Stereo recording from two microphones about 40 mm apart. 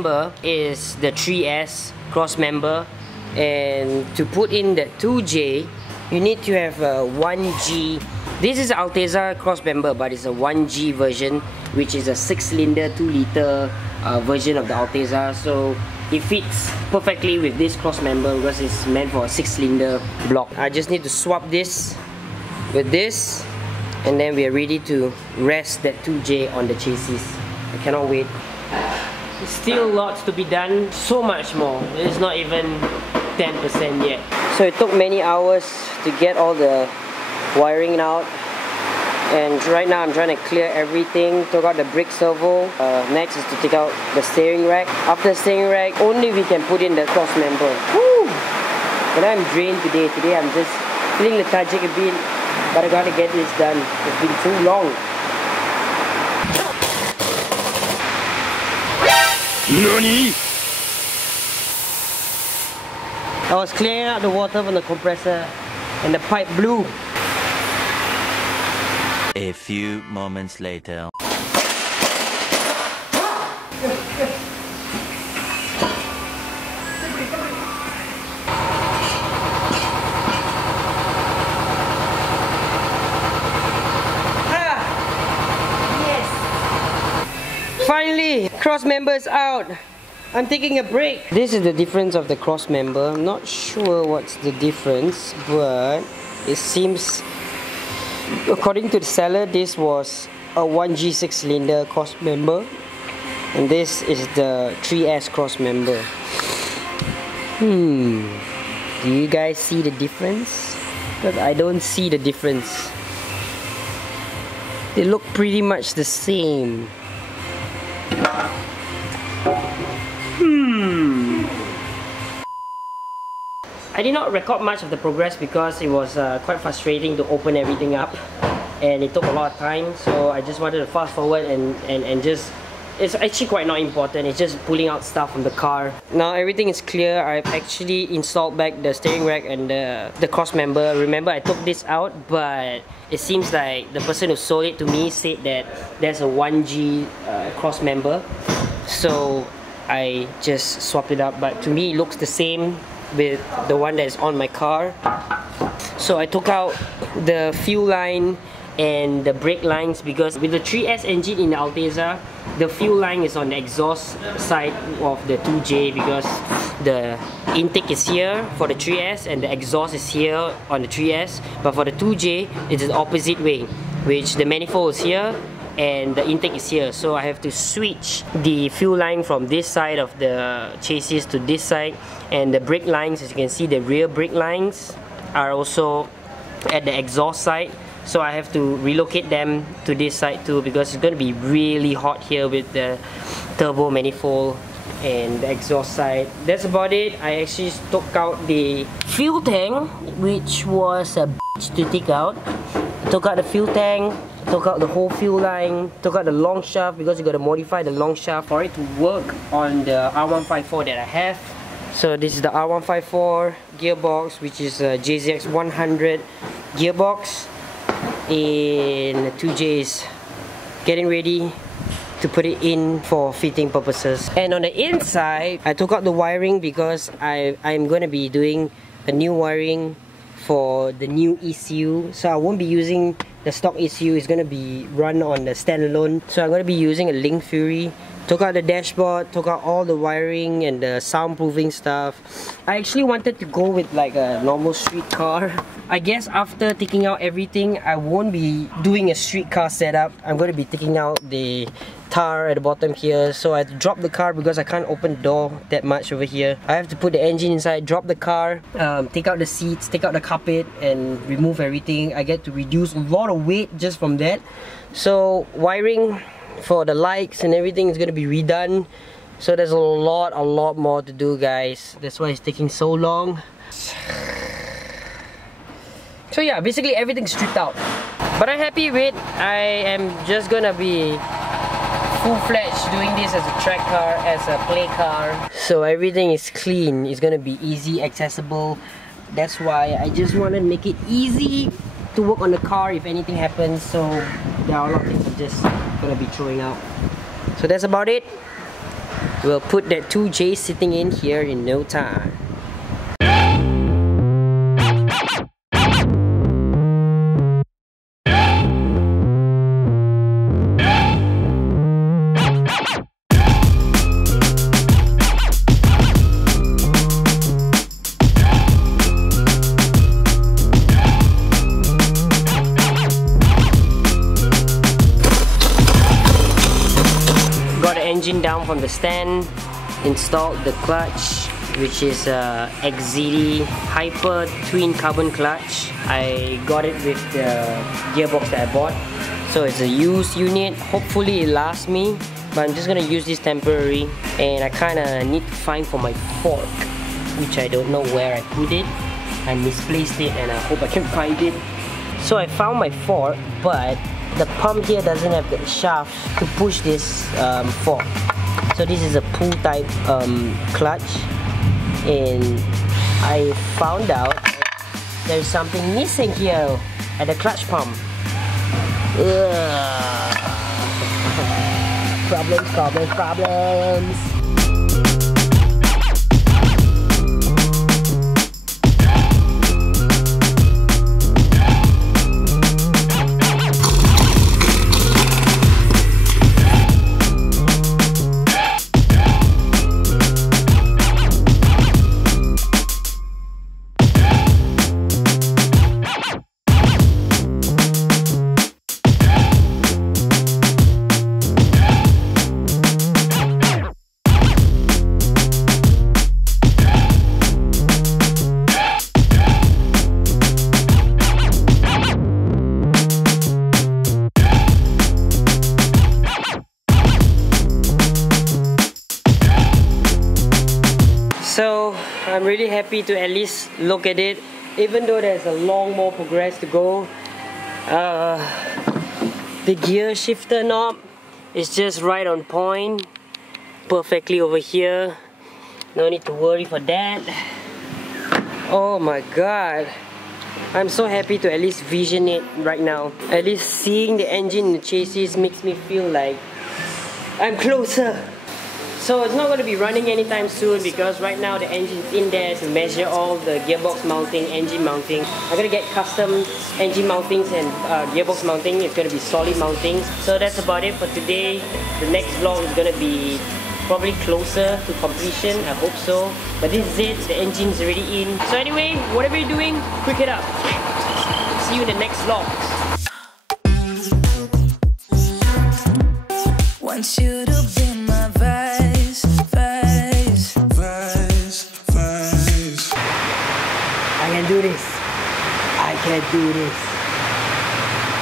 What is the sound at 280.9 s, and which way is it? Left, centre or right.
Speech, left.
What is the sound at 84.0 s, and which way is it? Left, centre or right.
Vehicle, centre.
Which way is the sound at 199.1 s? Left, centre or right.
Centre.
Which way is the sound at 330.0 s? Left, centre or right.
Centre.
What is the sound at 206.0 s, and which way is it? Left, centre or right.
Speech, right.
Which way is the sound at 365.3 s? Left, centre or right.
Centre.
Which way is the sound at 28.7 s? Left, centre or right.
Centre.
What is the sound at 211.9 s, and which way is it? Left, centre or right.
Speech, left.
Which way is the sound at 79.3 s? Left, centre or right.
Left.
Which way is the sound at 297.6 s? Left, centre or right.
Centre.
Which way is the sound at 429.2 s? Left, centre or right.
Right.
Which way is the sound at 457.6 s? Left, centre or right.
Centre.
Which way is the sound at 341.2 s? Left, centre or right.
Centre.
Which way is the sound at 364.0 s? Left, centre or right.
Centre.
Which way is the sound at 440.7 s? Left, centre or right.
Centre.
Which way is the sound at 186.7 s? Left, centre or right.
Centre.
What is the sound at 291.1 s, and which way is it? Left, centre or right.
Speech, left.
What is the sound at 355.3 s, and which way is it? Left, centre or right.
Speech, right.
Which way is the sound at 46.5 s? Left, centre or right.
Centre.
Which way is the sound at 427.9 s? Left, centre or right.
Right.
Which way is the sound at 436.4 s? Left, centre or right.
Centre.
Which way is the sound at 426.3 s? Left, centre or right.
Centre.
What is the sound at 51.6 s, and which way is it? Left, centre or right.
Speech, centre.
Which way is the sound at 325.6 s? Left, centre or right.
Centre.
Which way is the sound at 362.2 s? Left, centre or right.
Centre.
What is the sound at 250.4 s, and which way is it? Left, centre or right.
Speech, left.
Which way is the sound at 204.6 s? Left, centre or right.
Right.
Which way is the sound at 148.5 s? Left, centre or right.
Centre.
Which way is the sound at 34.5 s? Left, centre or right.
Centre.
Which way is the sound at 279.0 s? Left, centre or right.
Centre.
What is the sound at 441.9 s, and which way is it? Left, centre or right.
Speech, left.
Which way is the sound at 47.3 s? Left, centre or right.
Centre.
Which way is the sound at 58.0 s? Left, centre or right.
Centre.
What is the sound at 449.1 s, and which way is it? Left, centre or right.
Speech, centre.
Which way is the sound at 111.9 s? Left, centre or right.
Centre.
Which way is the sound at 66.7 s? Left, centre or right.
Centre.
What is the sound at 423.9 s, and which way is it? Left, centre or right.
Speech, centre.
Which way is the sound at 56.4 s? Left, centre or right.
Left.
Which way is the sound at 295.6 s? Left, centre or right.
Left.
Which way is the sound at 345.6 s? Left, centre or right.
Centre.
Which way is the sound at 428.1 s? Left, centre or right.
Right.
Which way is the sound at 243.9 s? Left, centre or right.
Centre.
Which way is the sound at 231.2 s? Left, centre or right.
Centre.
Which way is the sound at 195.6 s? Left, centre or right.
Centre.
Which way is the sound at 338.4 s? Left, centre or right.
Centre.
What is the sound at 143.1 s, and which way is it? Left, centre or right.
Speech, centre.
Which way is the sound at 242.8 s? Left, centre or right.
Centre.